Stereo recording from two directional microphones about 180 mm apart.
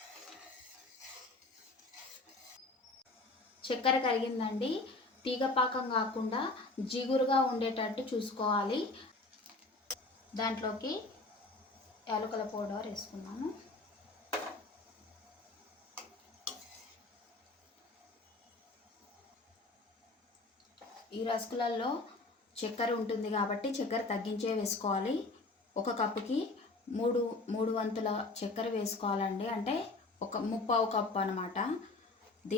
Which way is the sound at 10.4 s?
20° left (ahead or behind).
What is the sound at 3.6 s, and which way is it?
A woman's voice, 30° left (ahead or behind).